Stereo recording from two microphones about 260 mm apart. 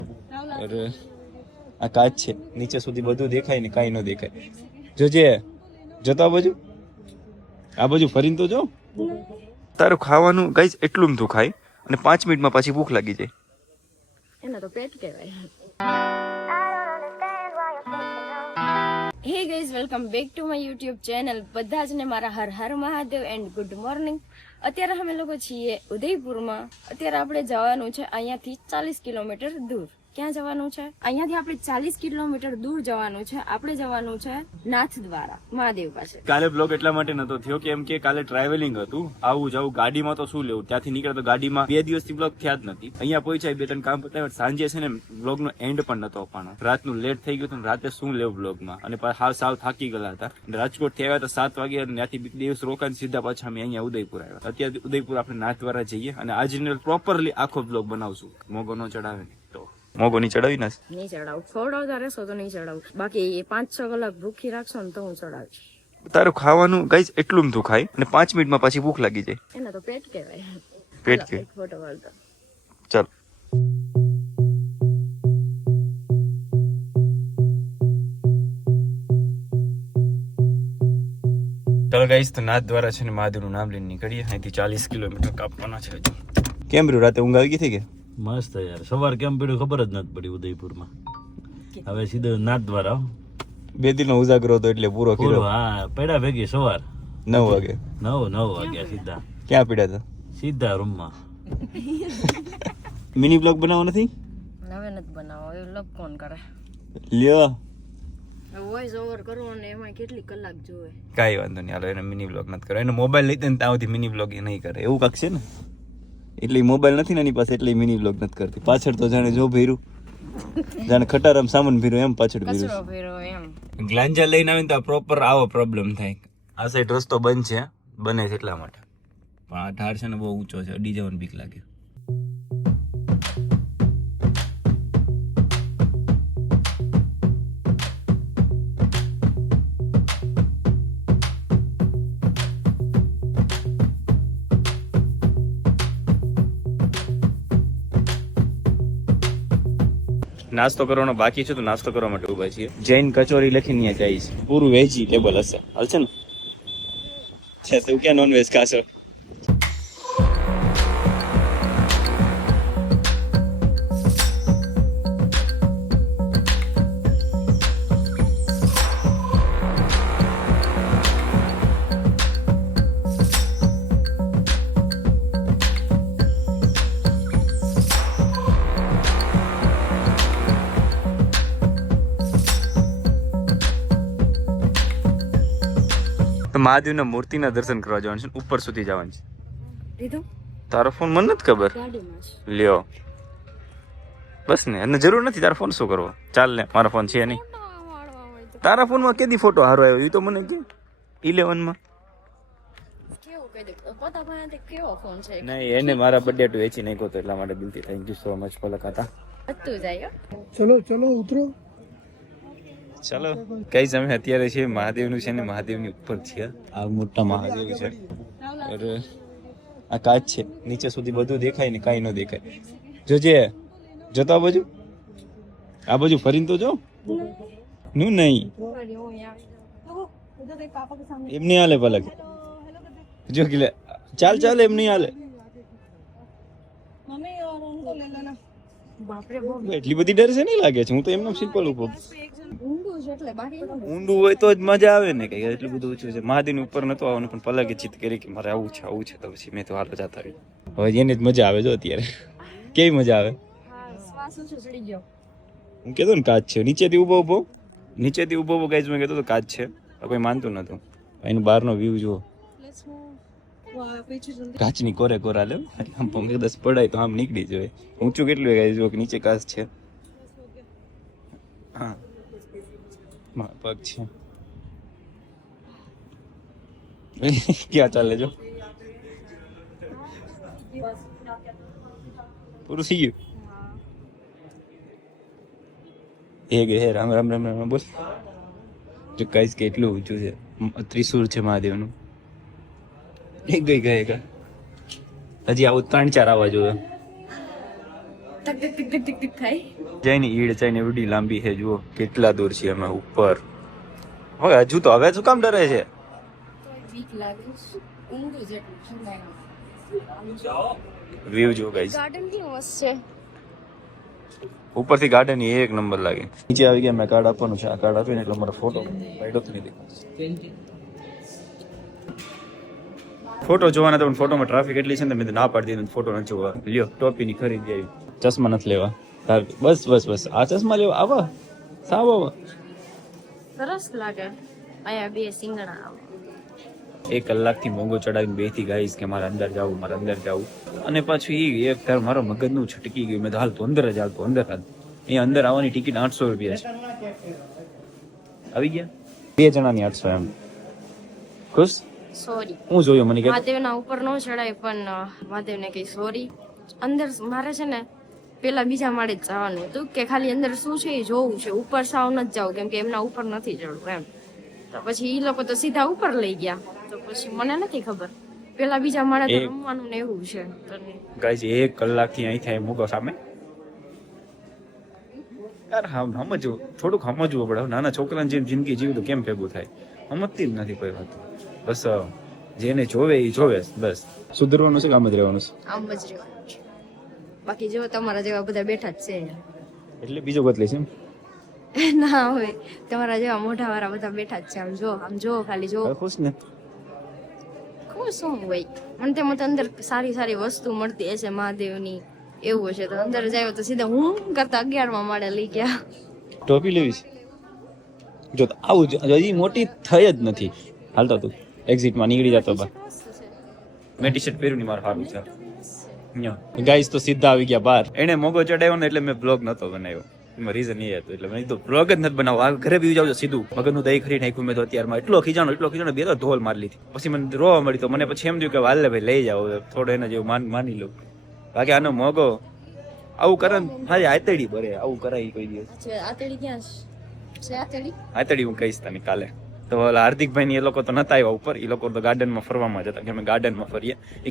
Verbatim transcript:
અરે આ કાચ છે, નીચે સુધી બધું દેખાય ને કાંઈ ન દેખાય. જોજે જતો આ બાજુ, આ બાજુ ફરીને તો જો. તારું ખાવાનું ગાઈસ એટલું તું ખાય અને પાંચ મિનિટમાં પાછી ભૂખ લાગી જાય. એને તો પેટ કહેવાય. હે guys, welcome back to my YouTube channel. બધા જ ને મારા Har Har Mahadev and good morning. અત્યારે અમે લોકો છીએ ઉદયપુરમાં. અત્યારે આપણે જવાનું છે અહીંયાથી ચાલીસ કિલોમીટર દૂર. ક્યાં જવાનું છે? અહીંયાથી આપણે ચાલીસ કિલોમીટર દૂર જવાનું છે. આપણે જવાનું છે નાથદ્વારા મહાદેવ પાસે. કાલે બ્લોગ એટલા માટે નતો થયો કેમ કે કાલે ટ્રાવેલિંગ હતું, આવું જવું ગાડીમાં તો શું લેવું, ત્યાંથી નીકળ્યા તો ગાડીમાં બે દિવસથી બ્લોગ થયા જ નથી. અહીંયા પહોંચ્યા, બે ત્રણ કામ પતાવ્યા, સાંજે છે ને બ્લોગ નો એન્ડ પણ નતો આપવાનો. રાતનું લેટ થઈ ગયું, રાતે શું લેવું બ્લોગમાં, અને હાવ સાવ થાકી ગયા હતા. રાજકોટ થી આવ્યા તો સાત વાગે, ત્યાંથી બે દિવસ રોકાણ સીધા પાછા અમે અહીંયા ઉદયપુર આવ્યા. અત્યારે ઉદયપુર આપણે નાથદ્વારા જઈએ અને આજે પ્રોપરલી આખો બ્લોગ બનાવશું. મોગો નો ચડાવે તો મોગો ની ચડાવી ના નહીં ચડાવું, ખવડાવતા રહેશો તો નહીં ચડાવું, બાકી પાંચ છ કલાક ભૂખી રાખશો ને તો હું ચડાવીશ. તારું ખાવાનું ગાઈસ એટલું તું ખાય અને પાંચ મિનિટમાં પાછી ભૂખ લાગી જાય. એને તો પેટ કહેવાય. પેટ કે ફોટો વાળતો. ચાલ ચાલો ગાઈસ, તો નાથદ્વારા છે ને મહાદેવનું નામ લઈને નીકળીએ. અહીંથી ચાલીસ કિલોમીટર કાપવાના છે હજુ. કેમ રહ્યું, રાતે ઊંઘ આવી ગઈ હતી કે? મસ્ત યાર, સવાર કેમ પડ્યું ખબર જ નથી પડી ઉદયપુરમાં. હવે સીધો નાથદ્વારા. બે દિન નો ઉજાગરો હતો એટલે પૂરો કર્યો. હા, પડ્યા ભેગી સવાર નવ વાગે. નવ નવ વાગ્યા સીધા. ક્યાં પડ્યા હતા? સીધા રૂમમાં. મિની બ્લોગ બનાવો નથી? હવે નથી બનાવો, એ બ્લોગ કોણ કરે? લ્યો વોઇસ ઓવર કરવો ને એમાં કેટલી કલાક જોવે. કાઈ વાંધો નહીં, હાલો એને મિની બ્લોગ નથી કરો. એને મોબાઈલ લઈ દે ત્યાંથી મિની બ્લોગ એ નહીં કરે, એવું કાક છે ને. એટલે મોબાઈલ નથી ને એની પાસે, એટલે મિની બ્લોગ નથી કરતી. પાછળ તો જાણે જો ભીરું, જાણે ખટારામ સામાન ભીરું એમ પાછળ ભીરું. ગ્લાંજા લઈને આવે તો પ્રોપર આવો પ્રોબ્લેમ થાય. આ સાઈડ રસ્તો બંધ છે, બને છે એટલા માટે. પણ આ ઢાળ છે ને બહુ ઊંચો છે, અડી જવાનું બીક લાગે. નાસ્તો કરવાનો બાકી છે તો નાસ્તો કરવા માટે ઉભા છીએ. જૈન કચોરી લખીને ત્યાં જઈશ. પૂરું વેજીટેબલ હશે, હાલશે ને? છે તું ક્યાં નોન વેજ ખાશો? મહાદેવના મૂર્તિના દર્શન કરવા જવાનું છે, ઉપર સુધી જવાનું છે. તારો ફોન મને નથી ખબર. લ્યો બસ ને, એને જરૂર નથી તારો ફોન શું કરવો. ચાલ ને, મારો ફોન છે નહીં. તારા ફોનમાં કેદી ફોટો હારો આવ્યો એ તો મને કે ઇલેવન માં. નહીં, એને મારા બર્થડે ટુ વેચી નાખ્યો તો એટલા માટે દિલથી થેન્ક યુ સો મચ પલકાતા. ચલો ચલો ઉતરો. ચાલો ગાઈસ, અમે અત્યારે છે મહાદેવનું છે ને મહાદેવની ઉપર છીએ. આ મોટા મહાદેવ છે. અરે આ કાચ છે, નીચે સુધી બધું દેખાય ને કાંઈ ન દેખાય. જોજે જતો આ બાજુ, આ બાજુ ફરીને તો જો. નું નહીં એમ નહીં હાલે પલક. જો કિલે ચાલ ચાલ એમ નહીં હાલે. મમ્મી ઊંડો લે લે બાપ રે બહુ એટલી બધી ડર છે નહીં લાગે છે હું તો એમનો સિમ્પલ ઉભો ઊંડું છે એટલે બાકી ઊંડું હોય તો જ મજા આવે ને કે એટલું બધું ઊંચું છે મહાદેવની ઉપર નતો આવવાનું પણ પલકે જીત કરી કે મારે આવું છે આવું છે તો પછી મેં તો હાલો જતા રહી હવે એને જ મજા આવે જો અત્યારે કેવી મજા આવે હા શ્વાસ ઊંચો ચડી ગયો હું કહેતો ને કાચ છે નીચેથી ઊભો ઊભો નીચેથી ઊભો ઊભો ગાઈઝ મેં કહેતો તો કાચ છે કોઈ માનતું નતું એનો બહારનો વ્યૂ જુઓ કાચની કોરે કોરા લે આમ પંખે દસ પડાય તો આમ નીકળી જાય ઊંચું કેટલું ગાઈઝ જો કે નીચે કાચ છે હા પગ છે ક્યાં ચાલે જો પૂરું થઈ ગયું એ ગે હે રામ રામ રામ રામ બોલ જો ગાઈઝ કેટલું ઊંચું છે ત્રિશુળ છે મહાદેવનું એક ગઈ ગઈ કા હજી આવું ત્રણ ચાર આવવા જોઈએ ટક ટક ટક ટક ટક થાય જઈને ઈડ ચાઈને એવડી લાંબી છે જુઓ કેટલા દૂર છીએ અમે ઉપર હવે હજુ તો હવે શું કામ ડરે છે વ્યૂ જો ગાઈસ ગાર્ડન ની મસ્ત છે ઉપરથી ગાર્ડન ની એક નંબર લાગે નીચે આવી ગયા મેં કાર્ડ આપવાનું છે આ કાર્ડ આપીને એટલે મારો ફોટો પાડ્યો તો નહીં ફોટો જોવાના તો પણ ફોટોમાં ટ્રાફિક એટલી છે ને મેં તો ના પાડી દીધું ફોટો નથી જોવા લ્યો ટોપીની ખરીદી આવી ચશ્મા નથી લેવા બસ બસ બસ આ ચશ્મા લેવા આવા સાવ આવા સરસ લાગે આયા બે સિંગણા આવા એક કલાકથી મોંઘો ચડાવીને બેથી ગાઈસ કે મારે અંદર જાવું મારે અંદર જાવું અને પાછું એ એક તાર મારો મગજનું છટકી ગયું મેં તો હાલ તો અંદર જ હાલ તો અંદર હાલ અહીંયા અંદર આવવાની ટિકિટ આઠસો રૂપિયા છે આવી ગયા બે જણાની આઠસો એમ ખુશ સોરી હું જોયો મને કે મહાદેવના ઉપર નો ચડાય પણ મહાદેવને કઈ સોરી અંદર મારે છે ને પેલા બીજા માળે જ જવાનું હતું કે ખાલી અંદર શું છે એ જોવું છે ઉપર સાવ નથી જવું કેમ કે એમના ઉપર નથી ચડવું એમ તો પછી એ લોકો તો સીધા ઉપર લઈ ગયા તો પછી મને નથી ખબર પેલા બીજા માળે તો રમવાનું ને એવું છે ગાઈસ એક કલાક થી અહીં થાય મૂકો સામે યાર હા સમજવું થોડુંક સમજવું પડે નાના છોકરાની જેમ જિંદગી જીવી તો કેમ ભેગું થાય સમજતી જ નથી કોઈ વાત બસ જેને જોવે એ જોવે બસ સુધરવાનું છે કે આમ જ રહેવાનું છે આમ જ રહેવાનું છે બાકી જો તમારા જેવા બધા બેઠા જ છે એટલે બીજો બદલે છે ના હોય તમારા જેવા મોઢા વાળા બધા બેઠા જ છે આમ જો આમ જો ખાલી જો ખુશ ને ખુશ શું હોય મને તેમાં તો અંદર સારી સારી વસ્તુ મળતી હશે મહાદેવની એવું હશે તો અંદર જાય તો સીધા હું કરતા અગિયારમાં માળે લઈ ગયા ટોપી લેવી છે જો આવું હજી મોટી થઈ જ નથી હાલતો તું એક્ઝિટમાં નીકળી જતો બા મેં ટી શર્ટ પહેર્યું ની મારું સારું છે ગાઈસ તો સીધા આવી ગયા બહાર એને મોગો ચડાવ્યો ને એટલે મેં બ્લોગ નતો બનાવ્યો એમાં રીઝન એ હતું એટલે મેં તો બ્લોગ જ નથી બનાવ્યો આ ઘરે બી જાવ સીધું મગજનું દહીં ખરી નાખ્યું મેં તો અત્યારમાં એટલો ખીજાણો એટલો ખીજાણો બે તો ધોલ મારી લીધી પછી મને રોવા મળી તો મને પછી એમ થયું કે હાલ ભાઈ લઈ જાઓ થોડો એને જેવું માન માની લો બાકી આનો મોગો આવું કરે હાજે આતેડી ભરે આવું કરાય કોઈ દિવસ આતેડી ક્યાં છે આતેડી આતેડી હું કહીશ તને કાલે તો હાર્દિકભાઈ ની એ લોકો તો નતા આવ્યા ઉપર એ લોકો તો ગાર્ડનમાં ફરવામાં જતા કે અમે ગાર્ડનમાં ફરીએ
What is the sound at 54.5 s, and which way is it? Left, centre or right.
Speech, right.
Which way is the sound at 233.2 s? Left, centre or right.
Centre.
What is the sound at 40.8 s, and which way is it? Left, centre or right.
Speech, right.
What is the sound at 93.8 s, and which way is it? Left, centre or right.
Speech, centre.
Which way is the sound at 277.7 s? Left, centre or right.
Centre.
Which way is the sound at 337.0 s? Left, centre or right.
Centre.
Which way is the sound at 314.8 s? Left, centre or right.
Centre.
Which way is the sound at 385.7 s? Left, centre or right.
Centre.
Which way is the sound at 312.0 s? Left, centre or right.
Left.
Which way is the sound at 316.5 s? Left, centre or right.
Centre.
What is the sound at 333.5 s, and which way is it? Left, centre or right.
Speech, centre.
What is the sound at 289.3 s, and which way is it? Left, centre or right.
Speech, centre.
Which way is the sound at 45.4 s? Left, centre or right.
Centre.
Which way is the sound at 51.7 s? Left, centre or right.
Right.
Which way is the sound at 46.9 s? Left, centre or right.
Centre.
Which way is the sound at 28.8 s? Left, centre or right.
Left.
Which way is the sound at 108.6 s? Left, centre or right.
Centre.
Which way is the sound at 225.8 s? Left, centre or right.
Centre.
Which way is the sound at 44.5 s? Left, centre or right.
Centre.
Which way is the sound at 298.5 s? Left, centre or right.
Centre.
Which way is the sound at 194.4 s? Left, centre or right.
Centre.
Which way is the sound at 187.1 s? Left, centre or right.
Centre.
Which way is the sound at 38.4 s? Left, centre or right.
Centre.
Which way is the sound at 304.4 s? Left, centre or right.
Centre.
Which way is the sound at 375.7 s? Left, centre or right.
Centre.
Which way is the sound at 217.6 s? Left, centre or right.
Right.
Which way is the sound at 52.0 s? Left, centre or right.
Centre.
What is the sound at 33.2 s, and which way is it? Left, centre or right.
A woman's voice, left.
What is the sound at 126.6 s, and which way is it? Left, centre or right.
Speech, left.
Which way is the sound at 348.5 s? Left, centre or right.
Centre.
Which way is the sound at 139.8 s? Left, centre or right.
Centre.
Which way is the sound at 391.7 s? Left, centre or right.
Centre.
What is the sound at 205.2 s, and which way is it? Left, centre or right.
Speech, left.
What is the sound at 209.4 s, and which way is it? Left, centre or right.
Speech, centre.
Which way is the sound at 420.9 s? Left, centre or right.
Centre.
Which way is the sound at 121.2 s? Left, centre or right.
Centre.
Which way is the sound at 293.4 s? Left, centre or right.
Centre.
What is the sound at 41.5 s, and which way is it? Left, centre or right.
Speech, centre.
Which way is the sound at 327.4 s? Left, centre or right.
Centre.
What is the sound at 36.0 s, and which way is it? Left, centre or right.
Speech, centre.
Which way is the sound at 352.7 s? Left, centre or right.
Right.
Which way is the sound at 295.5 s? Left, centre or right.
Centre.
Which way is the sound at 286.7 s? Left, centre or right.
Centre.